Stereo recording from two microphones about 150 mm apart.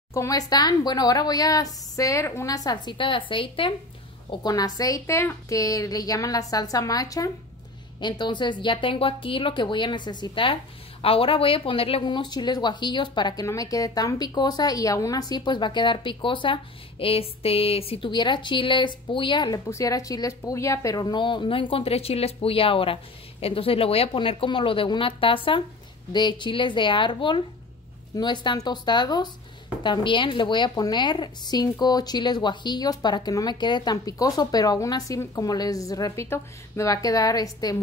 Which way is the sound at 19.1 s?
30° left (ahead or behind).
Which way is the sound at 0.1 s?
20° left (ahead or behind).